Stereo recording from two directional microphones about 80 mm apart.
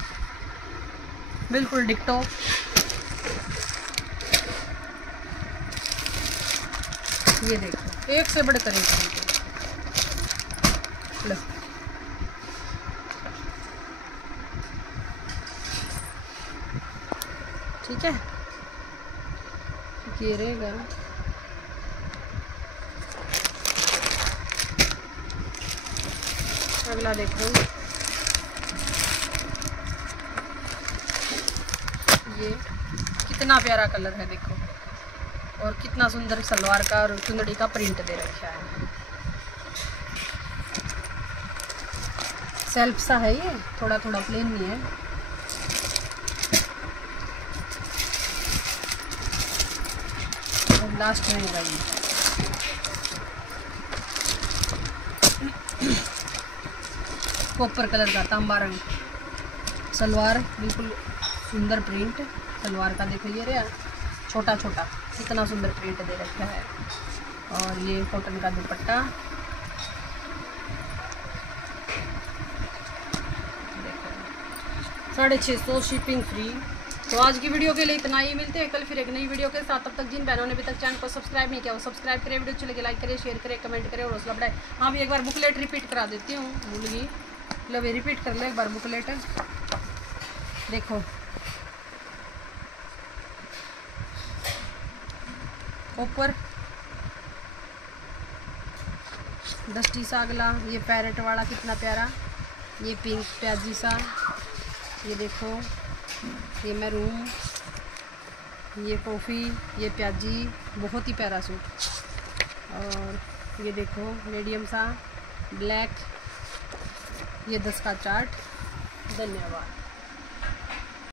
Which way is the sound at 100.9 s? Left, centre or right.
Right.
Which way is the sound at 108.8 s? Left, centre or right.
Centre.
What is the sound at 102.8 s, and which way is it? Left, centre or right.
Speech, right.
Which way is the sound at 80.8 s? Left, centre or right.
Centre.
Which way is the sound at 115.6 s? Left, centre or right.
Right.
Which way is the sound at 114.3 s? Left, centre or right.
Right.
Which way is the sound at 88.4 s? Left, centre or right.
Right.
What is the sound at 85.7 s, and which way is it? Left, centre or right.
Speech, centre.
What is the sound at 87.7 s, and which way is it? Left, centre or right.
Speech, centre.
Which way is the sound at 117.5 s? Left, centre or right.
Right.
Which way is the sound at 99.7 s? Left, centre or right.
Right.